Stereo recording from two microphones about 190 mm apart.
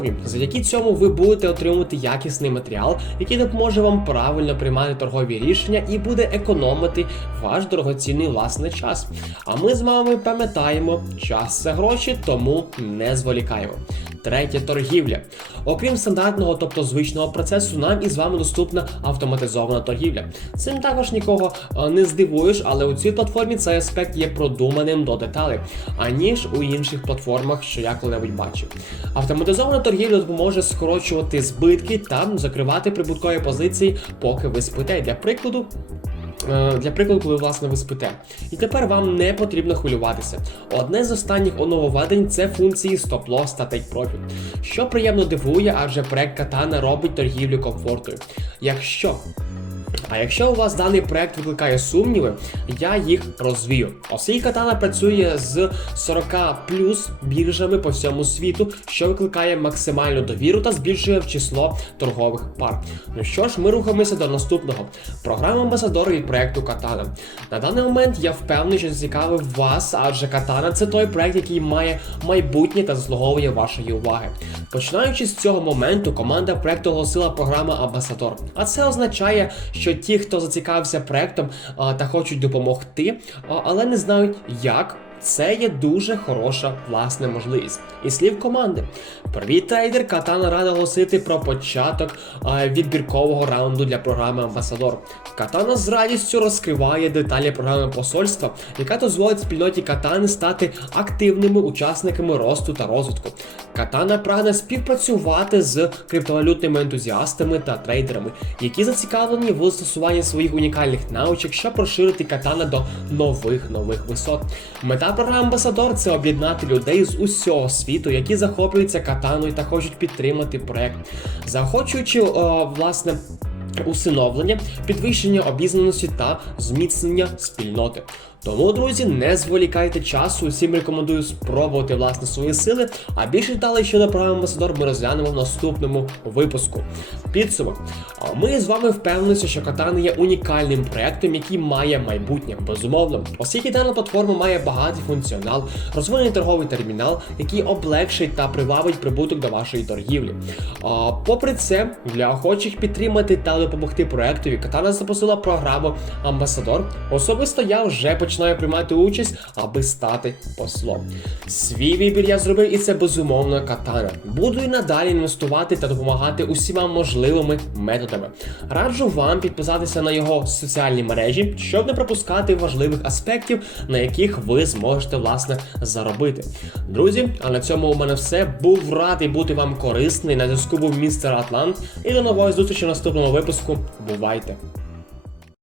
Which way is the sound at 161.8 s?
45° left (ahead or behind).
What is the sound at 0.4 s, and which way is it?
Speech, 55° left (ahead or behind).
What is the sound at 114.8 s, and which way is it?
Speech, 55° left (ahead or behind).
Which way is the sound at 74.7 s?
50° left (ahead or behind).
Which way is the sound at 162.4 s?
50° left (ahead or behind).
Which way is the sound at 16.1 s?
55° left (ahead or behind).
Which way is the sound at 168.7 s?
50° left (ahead or behind).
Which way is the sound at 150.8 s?
55° left (ahead or behind).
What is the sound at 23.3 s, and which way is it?
Speech, 55° left (ahead or behind).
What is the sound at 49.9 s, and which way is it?
Speech, 45° left (ahead or behind).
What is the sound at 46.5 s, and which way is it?
Speech, 55° left (ahead or behind).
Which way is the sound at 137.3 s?
55° left (ahead or behind).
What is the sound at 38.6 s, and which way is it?
Speech, 55° left (ahead or behind).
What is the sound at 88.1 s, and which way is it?
Speech, 50° left (ahead or behind).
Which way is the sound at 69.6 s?
55° left (ahead or behind).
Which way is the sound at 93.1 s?
50° left (ahead or behind).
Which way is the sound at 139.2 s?
60° left (ahead or behind).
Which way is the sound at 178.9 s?
50° left (ahead or behind).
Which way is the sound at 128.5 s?
55° left (ahead or behind).